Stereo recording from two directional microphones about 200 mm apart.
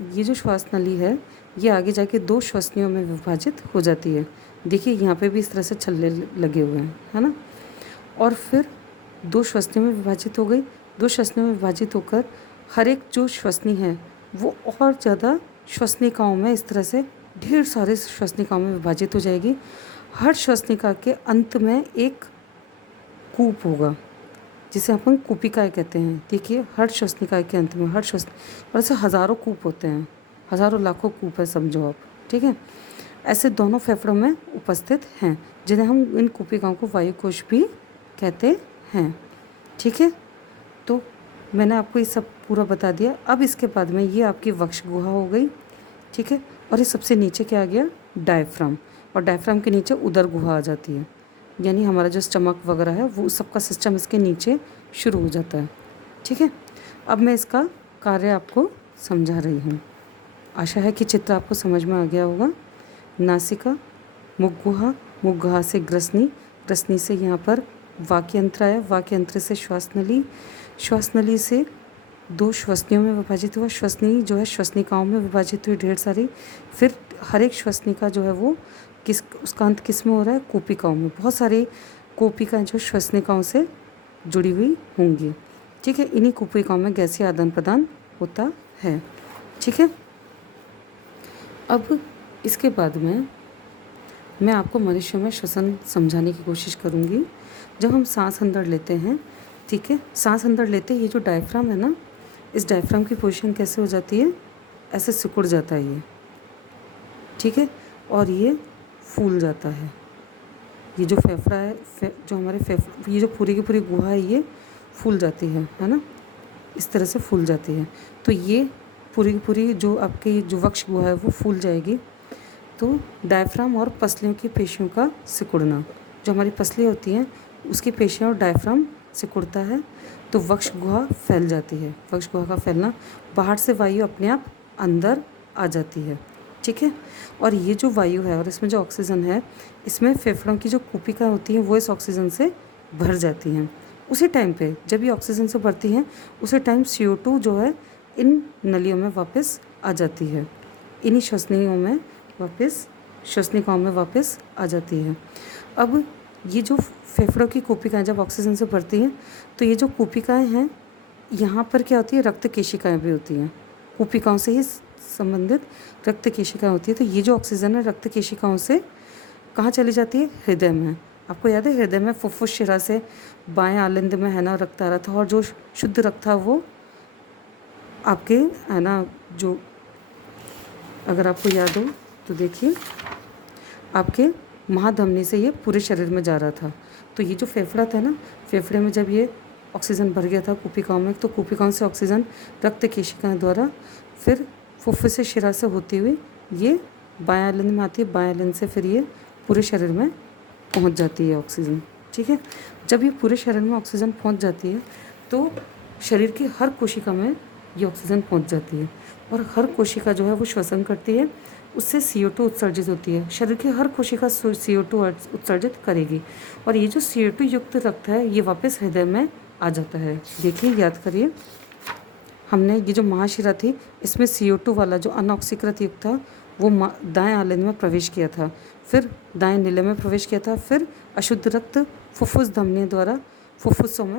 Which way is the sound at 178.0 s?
55° left (ahead or behind).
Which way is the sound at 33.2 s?
55° left (ahead or behind).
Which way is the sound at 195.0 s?
55° left (ahead or behind).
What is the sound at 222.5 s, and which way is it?
A woman's voice, 55° left (ahead or behind).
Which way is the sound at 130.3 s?
55° left (ahead or behind).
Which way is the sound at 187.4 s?
50° left (ahead or behind).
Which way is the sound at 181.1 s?
55° left (ahead or behind).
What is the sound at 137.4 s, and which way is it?
Speech, 55° left (ahead or behind).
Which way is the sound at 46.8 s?
55° left (ahead or behind).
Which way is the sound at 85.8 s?
55° left (ahead or behind).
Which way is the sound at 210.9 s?
55° left (ahead or behind).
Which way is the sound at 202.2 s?
55° left (ahead or behind).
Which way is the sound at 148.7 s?
55° left (ahead or behind).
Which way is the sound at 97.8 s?
55° left (ahead or behind).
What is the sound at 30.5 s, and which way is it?
A woman's voice, 55° left (ahead or behind).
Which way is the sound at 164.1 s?
55° left (ahead or behind).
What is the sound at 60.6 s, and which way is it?
A woman's voice, 55° left (ahead or behind).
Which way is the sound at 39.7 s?
60° left (ahead or behind).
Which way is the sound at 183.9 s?
55° left (ahead or behind).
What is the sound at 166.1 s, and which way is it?
Speech, 55° left (ahead or behind).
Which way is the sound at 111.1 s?
55° left (ahead or behind).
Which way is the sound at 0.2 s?
55° left (ahead or behind).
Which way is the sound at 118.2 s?
55° left (ahead or behind).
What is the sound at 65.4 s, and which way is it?
A woman's voice, 60° left (ahead or behind).